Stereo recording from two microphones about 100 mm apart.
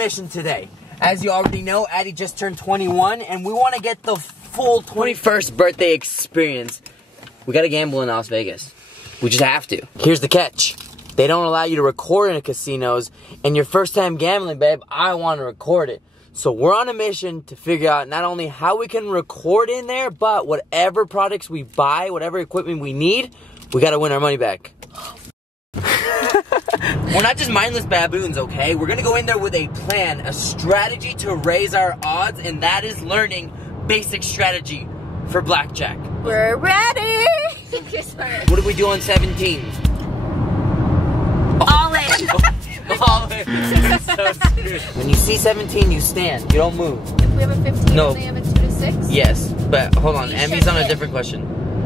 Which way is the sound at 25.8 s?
55° left (ahead or behind).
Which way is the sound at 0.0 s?
20° left (ahead or behind).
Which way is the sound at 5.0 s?
5° left (ahead or behind).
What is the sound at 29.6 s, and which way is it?
Speech, 30° left (ahead or behind).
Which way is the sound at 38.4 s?
Centre (ahead or behind).